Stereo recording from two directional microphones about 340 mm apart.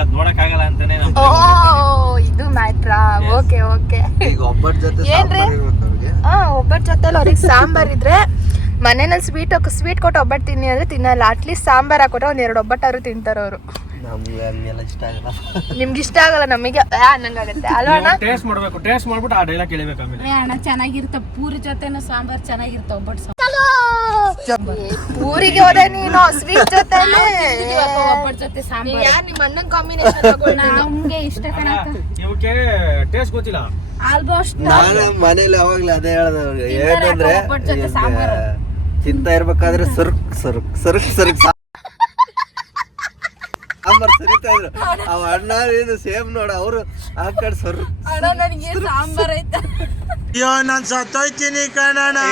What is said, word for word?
ನೋಡಕ್ಕಾಗಲ್ಲ ಅಂತಾನೆ ಇದು ಮ್ಯಾಟ್ರಾ. Okay okay. ಹಾ ಒಬ್ಬಟ್ಟು ಜೊತೆಲಿ ಅವ್ರಿಗೆ ಸಾಂಬಾರ್ ಇದ್ರೆ ಮನೇನಲ್ಲಿ ಸ್ವೀಟ್ ಸ್ವೀಟ್ ಕೊಟ್ಟು ಒಬ್ಬಟ್ಟು ತಿನ್ನಿ ಅಂದ್ರೆ ತಿನ್ನಲ್ಲ. ಅಟ್ಲೀಸ್ಟ್ ಸಾಂಬಾರ್ ಹಾಕೊಟ್ರೆ ಒಂದ್ ಎರಡು ಒಬ್ಬಟ್ಟಾದ್ರು ತಿಂತಾರ ಅವರು. ನಿಮ್ಗೆ ಇಷ್ಟ ಆಗಲ್ಲ, ನಮಗೆ ಅನ್ನಂಗಾಗತ್ತೆ ಅಲ್ವಾ? ಟೇಸ್ಟ್ ಮಾಡ್ಬೇಕು, ಟೇಸ್ಟ್ ಮಾಡ್ಬಿಟ್ಟು ಆ ಡೈಲಾಗ್ ಕೇಳಬೇಕು ಆಮೇಲೆ. ಅಣ್ಣ ಚೆನ್ನಾಗಿರುತ್ತೆ ಪೂರಿ ಜೊತೆನೂ ಸಾಂಬಾರ್ ಚೆನ್ನಾಗಿರುತ್ತೆ ಒಬ್ಬಟ್ಟು. ಪೂರಿಗೆ ಹೋದೆ ನೀನು ಸ್ವೀಟ್ ಜೊತೆ ಒಬ್ಬಟ್ಟು ಜೊತೆ ಸಾಂಬಾರ್. ಯಾರು ನಿಮ್ಮ ಅಣ್ಣನ ಕಾಂಬಿನೇಷನ್ ನಮ್ಗೆ ಇಷ್ಟ ಕಣಕ್ಕ. ಇವಕ್ಕೆ ಟೇಸ್ಟ್ ಗೊತ್ತಿಲ್ಲ ಆಲ್ಮೋಸ್ಟ್. ನಾನು ಮನೇಲಿ ಯಾವಾಗ್ಲೂ ಅದೇ ಹೇಳೋದು ಏನಂದ್ರೆ ತಿಂತಾ ಇರ್ಬೇಕಾದ್ರೆ ಸರ್ಕ್ ಸರ್ಕ್ ಸರ್ಕ್ ಸರ್ಕ್ ಸಾಂಬಾರ್ ಸರಿತಾ ಇದ್ರು. ಅವ ಅಣ್ಣ ಇದು ಸೇಮ್ ನೋಡ ಅವರು ಆ ಕಡೆ ಸರ್ ಸಾಂಬಾರ್ ಐತ. ಅಯ್ಯೋ ನಾನ್ ಸತ್ತೋಯ್ತೀನಿ ಕಣ.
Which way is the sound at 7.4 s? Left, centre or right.
Centre.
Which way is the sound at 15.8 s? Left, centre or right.
Centre.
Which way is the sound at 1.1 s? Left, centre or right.
Centre.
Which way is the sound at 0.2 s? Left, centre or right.
Left.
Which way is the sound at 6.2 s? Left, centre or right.
Centre.